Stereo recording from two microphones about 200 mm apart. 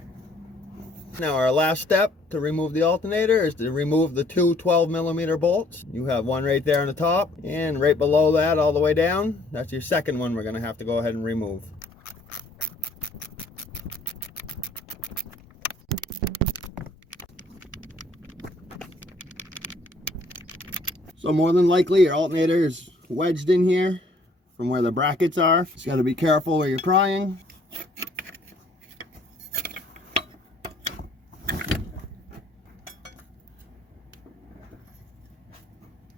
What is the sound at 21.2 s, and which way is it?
Speech, 65° right (ahead or behind).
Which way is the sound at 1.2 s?
5° left (ahead or behind).